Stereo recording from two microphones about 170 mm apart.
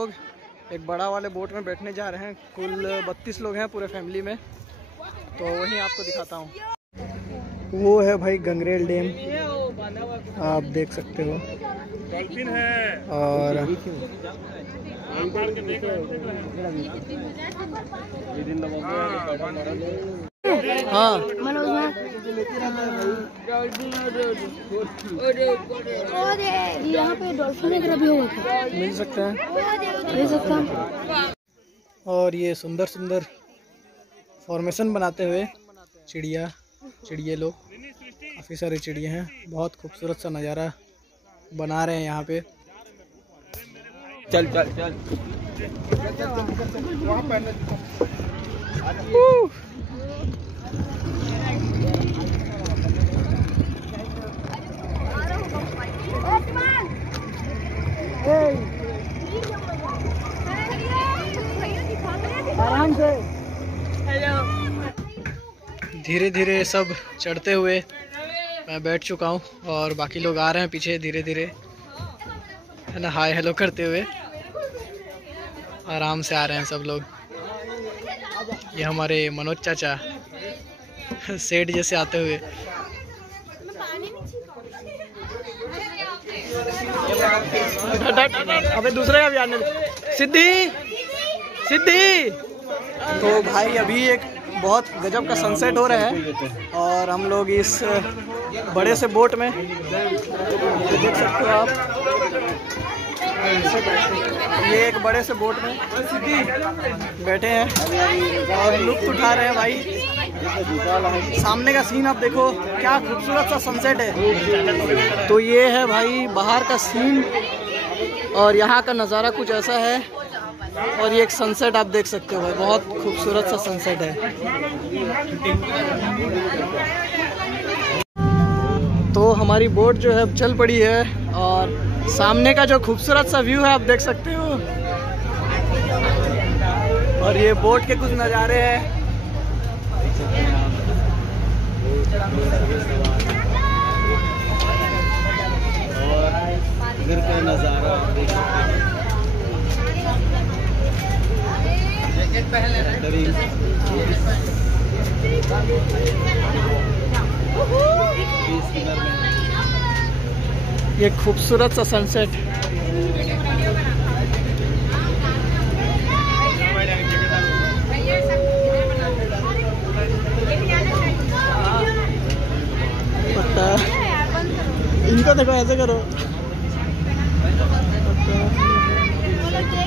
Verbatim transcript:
लोग एक बड़ा वाले बोट में बैठने जा रहे हैं। कुल बत्तीस लोग हैं पूरे फैमिली में, तो वहीं आपको दिखाता हूँ। वो है भाई गंगरेल डैम, आप देख सकते हो। डॉल्फिन है और हाँ यहाँ पे डॉल्फिन भी मिल सकते हैं, मिल सकता है। और ये सुंदर सुंदर फॉर्मेशन बनाते हुए चिड़िया चिड़िए लोग, काफ़ी सारे चिड़िए हैं। बहुत खूबसूरत सा नज़ारा बना रहे हैं यहाँ पे। चल चल चल आराम से धीरे धीरे सब चढ़ते हुए मैं बैठ चुका हूँ और बाकी लोग आ रहे हैं पीछे धीरे धीरे, है ना, हाय हेलो करते हुए आराम से आ रहे हैं सब लोग। ये हमारे मनोज चाचा सेठ जैसे आते हुए। अबे दूसरे का भी आने सिद्धि सिद्धि। तो भाई अभी एक बहुत गजब का सनसेट हो रहा है और हम लोग इस बड़े से बोट में, तो देख सकते हो आप, ये एक बड़े से बोट में बैठे हैं और लुत्फ उठा रहे हैं भाई। सामने का सीन आप देखो, क्या खूबसूरत सा सनसेट है। तो ये है भाई बाहर का सीन और यहाँ का नज़ारा कुछ ऐसा है। और ये एक सनसेट आप देख सकते हो भाई, बहुत खूबसूरत सा सनसेट है। तो हमारी बोट जो है अब चल पड़ी है और सामने का जो खूबसूरत सा व्यू है आप देख सकते हो। और ये बोट के कुछ नज़ारे हैं। और इधर का नज़ारा आप देख सकते हैं। ये खूबसूरत सा सनसेट। पता इनको देखो, ऐसे करो।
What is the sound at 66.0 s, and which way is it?
Speech, centre (ahead or behind).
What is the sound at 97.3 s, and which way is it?
Speech, 15° left (ahead or behind).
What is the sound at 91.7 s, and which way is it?
Speech, 5° left (ahead or behind).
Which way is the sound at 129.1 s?
30° left (ahead or behind).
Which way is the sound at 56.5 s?
35° left (ahead or behind).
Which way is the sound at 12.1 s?
70° left (ahead or behind).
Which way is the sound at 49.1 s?
5° left (ahead or behind).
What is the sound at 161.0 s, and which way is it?
Speech, 10° left (ahead or behind).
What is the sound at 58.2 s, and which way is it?
Vehicle, centre (ahead or behind).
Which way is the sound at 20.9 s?
5° right (ahead or behind).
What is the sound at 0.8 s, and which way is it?
Speech, 5° left (ahead or behind).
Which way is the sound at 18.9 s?
5° right (ahead or behind).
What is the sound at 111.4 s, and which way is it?
Speech, 5° left (ahead or behind).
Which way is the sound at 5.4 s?
85° left.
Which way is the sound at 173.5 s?
30° left (ahead or behind).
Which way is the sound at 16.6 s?
55° right (ahead or behind).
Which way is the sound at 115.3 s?
10° left (ahead or behind).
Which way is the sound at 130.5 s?
5° left (ahead or behind).